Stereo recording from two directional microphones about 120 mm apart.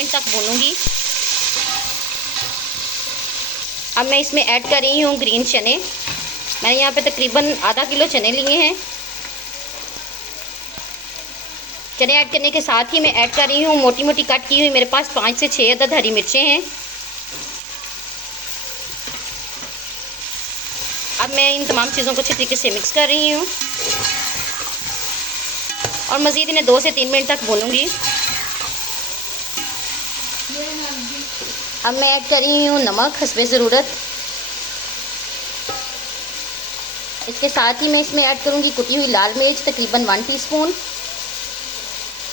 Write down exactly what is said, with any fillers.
तक भूनूंगी। अब मैं इसमें ऐड कर रही हूँ ग्रीन चने। मैंने यहाँ पे तकरीबन आधा किलो चने लिए हैं। चने ऐड करने के साथ ही मैं ऐड कर रही हूँ मोटी मोटी कट की हुई, मेरे पास पाँच से छः अदद हरी मिर्चें हैं। अब मैं इन तमाम चीज़ों को अच्छी तरीके से मिक्स कर रही हूँ और मज़ीद इन्हें दो से तीन मिनट तक भूनूंगी। अब मैं ऐड कर रही हूँ नमक हस्बे ज़रूरत। इसके साथ ही मैं इसमें ऐड करूँगी कुटी हुई लाल मिर्च तकरीबन वन टीस्पून।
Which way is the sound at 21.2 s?
10° left (ahead or behind).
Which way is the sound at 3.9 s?
15° left (ahead or behind).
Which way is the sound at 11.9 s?
25° left (ahead or behind).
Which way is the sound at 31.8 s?
25° left (ahead or behind).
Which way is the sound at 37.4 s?
30° left (ahead or behind).